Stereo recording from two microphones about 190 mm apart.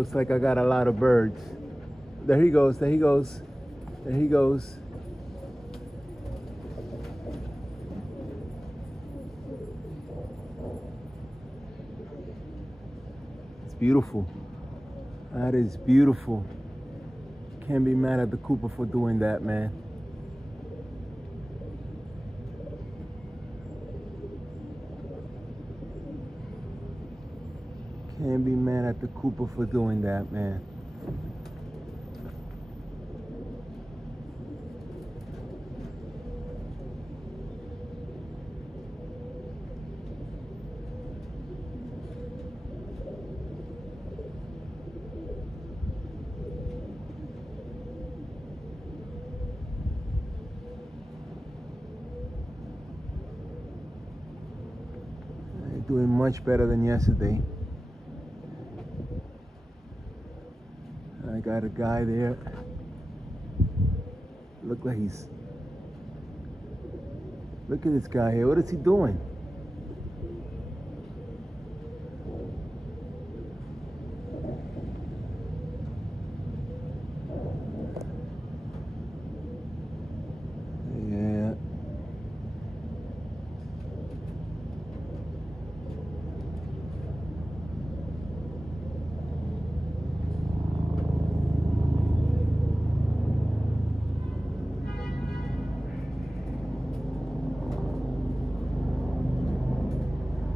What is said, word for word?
Looks like I got a lot of birds. There he goes, there he goes, there he goes. It's beautiful. That is beautiful. Can't be mad at the Cooper for doing that, man. Can't be mad at the Cooper for doing that, man. They're doing much better than yesterday. I got a guy there. Look like he's... Look at this guy here. What is he doing? Yeah.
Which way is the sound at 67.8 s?
15° right (ahead or behind).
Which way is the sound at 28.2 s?
15° right (ahead or behind).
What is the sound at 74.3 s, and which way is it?
Thunder, centre (ahead or behind).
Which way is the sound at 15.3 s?
Centre (ahead or behind).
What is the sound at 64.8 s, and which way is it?
Speech, 15° right (ahead or behind).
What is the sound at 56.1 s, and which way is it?
Speech, 15° right (ahead or behind).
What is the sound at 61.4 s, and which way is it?
Speech, 15° right (ahead or behind).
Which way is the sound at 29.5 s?
Centre (ahead or behind).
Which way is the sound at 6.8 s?
Centre (ahead or behind).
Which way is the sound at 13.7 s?
5° left (ahead or behind).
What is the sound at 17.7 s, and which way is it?
A man's voice, centre (ahead or behind).